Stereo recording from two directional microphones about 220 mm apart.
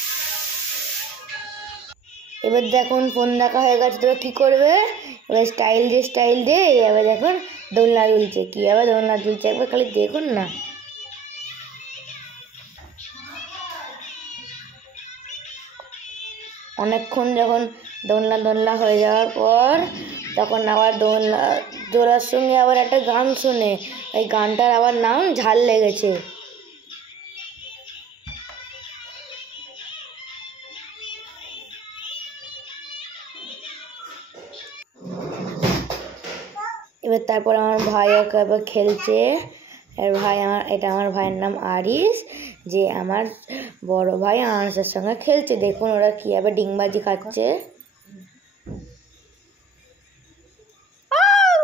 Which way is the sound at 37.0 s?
15° right (ahead or behind).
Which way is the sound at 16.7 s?
10° right (ahead or behind).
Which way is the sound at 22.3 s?
20° right (ahead or behind).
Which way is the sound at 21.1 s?
20° right (ahead or behind).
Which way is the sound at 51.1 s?
Centre (ahead or behind).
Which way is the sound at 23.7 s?
5° right (ahead or behind).